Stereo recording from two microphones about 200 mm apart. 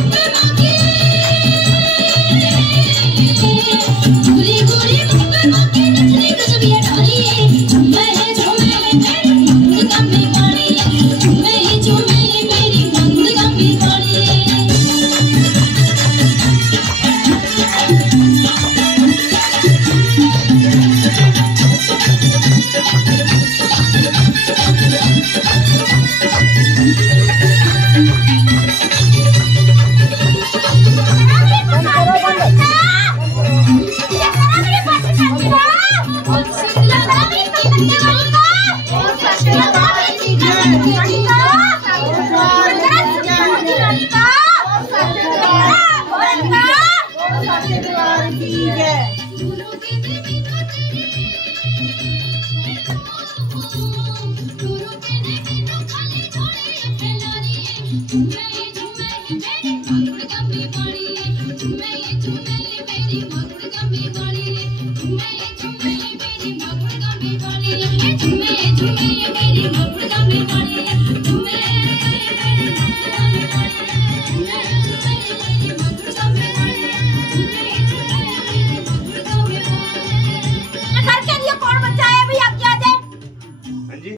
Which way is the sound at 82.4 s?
Centre (ahead or behind).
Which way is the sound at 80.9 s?
Centre (ahead or behind).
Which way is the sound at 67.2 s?
25° right (ahead or behind).